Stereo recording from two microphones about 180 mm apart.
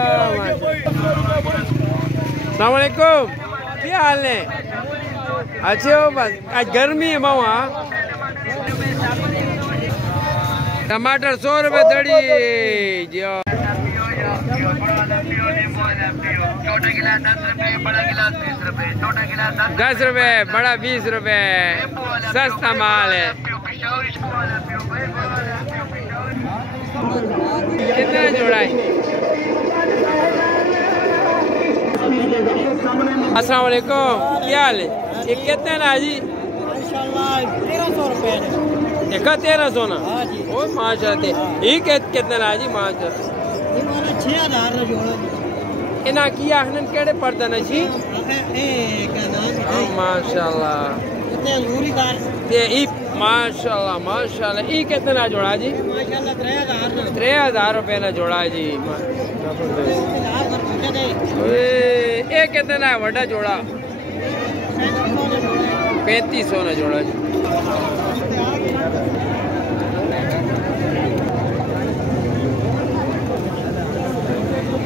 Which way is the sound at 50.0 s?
5° left (ahead or behind).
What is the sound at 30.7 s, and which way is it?
Music, 90° right.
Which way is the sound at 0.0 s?
15° left (ahead or behind).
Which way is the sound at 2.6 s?
10° left (ahead or behind).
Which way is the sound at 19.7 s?
Centre (ahead or behind).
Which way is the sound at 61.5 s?
Centre (ahead or behind).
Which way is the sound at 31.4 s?
80° right.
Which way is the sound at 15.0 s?
55° right (ahead or behind).